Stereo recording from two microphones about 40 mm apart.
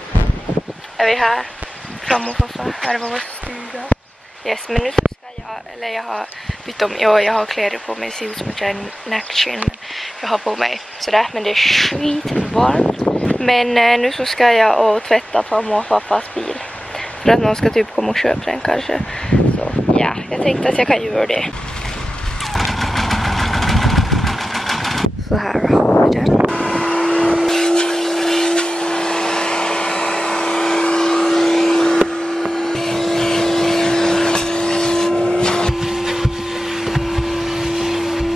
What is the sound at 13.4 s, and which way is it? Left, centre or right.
Speech, centre.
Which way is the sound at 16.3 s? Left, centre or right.
Centre.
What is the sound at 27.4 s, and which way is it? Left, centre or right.
Vacuum cleaner, centre.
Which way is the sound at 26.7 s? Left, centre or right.
Centre.